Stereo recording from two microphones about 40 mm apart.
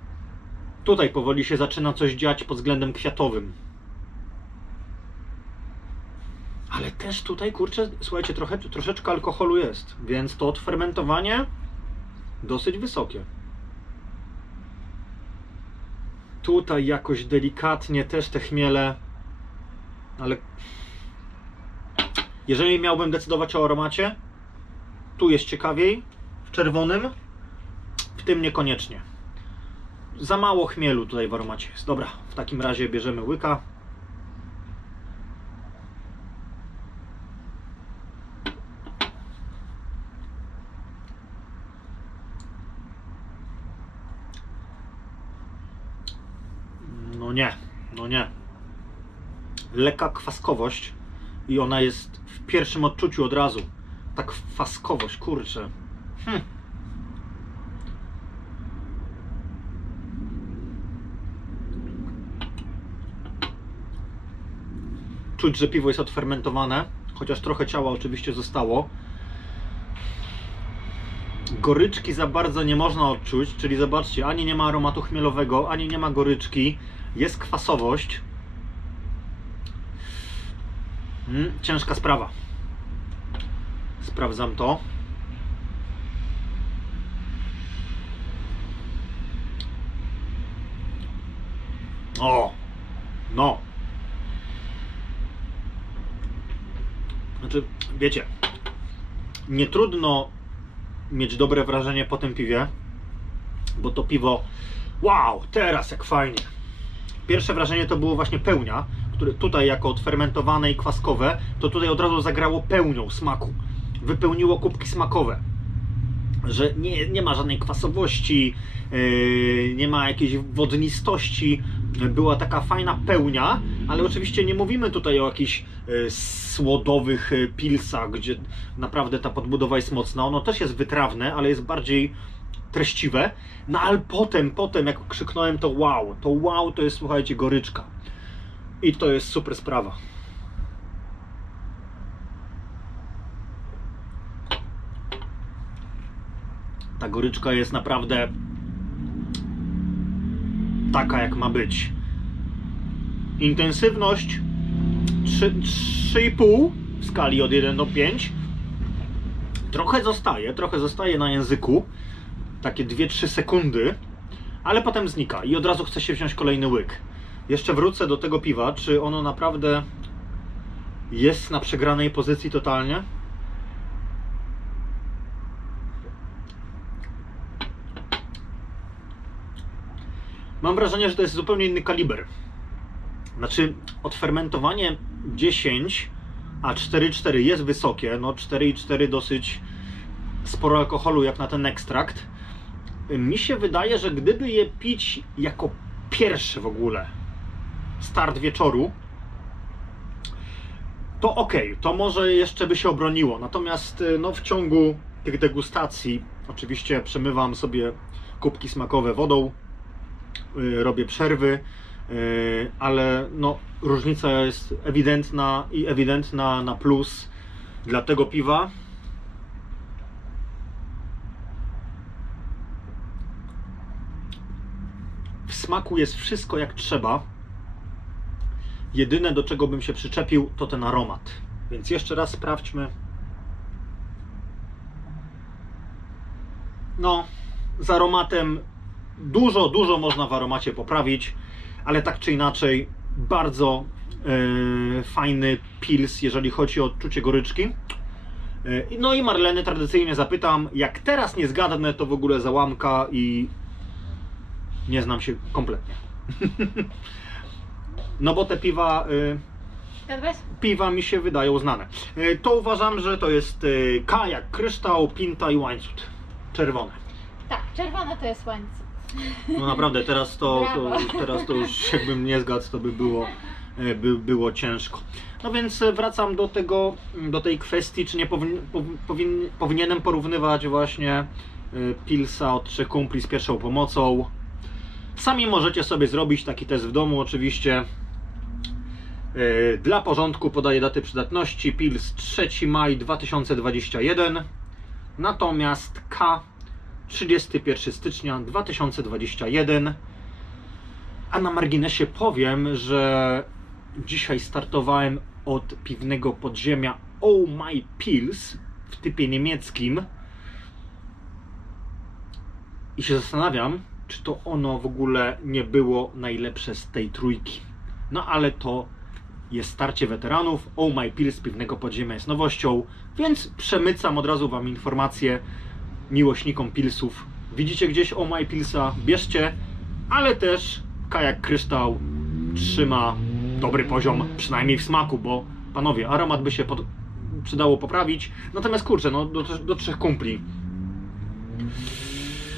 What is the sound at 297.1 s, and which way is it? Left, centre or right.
Speech, left.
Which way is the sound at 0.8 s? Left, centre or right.
Left.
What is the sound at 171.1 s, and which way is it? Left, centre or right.
Speech, left.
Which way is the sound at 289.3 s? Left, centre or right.
Left.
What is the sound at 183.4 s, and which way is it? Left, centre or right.
Speech, left.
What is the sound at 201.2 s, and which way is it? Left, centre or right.
Speech, left.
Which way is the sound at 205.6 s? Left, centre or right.
Left.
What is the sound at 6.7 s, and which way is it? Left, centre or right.
Speech, left.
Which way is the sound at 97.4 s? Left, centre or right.
Left.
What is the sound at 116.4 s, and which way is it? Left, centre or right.
Speech, left.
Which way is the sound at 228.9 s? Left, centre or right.
Left.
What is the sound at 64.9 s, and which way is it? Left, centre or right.
Speech, left.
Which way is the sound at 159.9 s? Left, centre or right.
Left.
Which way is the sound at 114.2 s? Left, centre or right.
Left.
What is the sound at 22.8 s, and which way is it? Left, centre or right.
Speech, left.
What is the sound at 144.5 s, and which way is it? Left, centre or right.
Tick-tock, left.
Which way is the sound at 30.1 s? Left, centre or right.
Left.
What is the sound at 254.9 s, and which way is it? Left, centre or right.
A woman's voice, left.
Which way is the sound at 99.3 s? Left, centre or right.
Left.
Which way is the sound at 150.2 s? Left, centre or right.
Left.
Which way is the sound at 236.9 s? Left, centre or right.
Left.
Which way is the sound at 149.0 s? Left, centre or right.
Left.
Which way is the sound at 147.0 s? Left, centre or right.
Left.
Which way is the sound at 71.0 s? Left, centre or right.
Left.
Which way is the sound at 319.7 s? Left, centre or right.
Left.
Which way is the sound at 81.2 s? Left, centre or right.
Left.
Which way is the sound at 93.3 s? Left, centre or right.
Left.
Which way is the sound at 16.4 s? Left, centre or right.
Left.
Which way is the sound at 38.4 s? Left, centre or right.
Left.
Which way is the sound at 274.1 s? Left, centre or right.
Left.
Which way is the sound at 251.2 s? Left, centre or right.
Left.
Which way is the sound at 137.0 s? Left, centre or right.
Left.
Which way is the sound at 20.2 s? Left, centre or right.
Left.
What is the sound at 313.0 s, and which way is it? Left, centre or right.
Speech, left.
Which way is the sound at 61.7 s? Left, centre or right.
Left.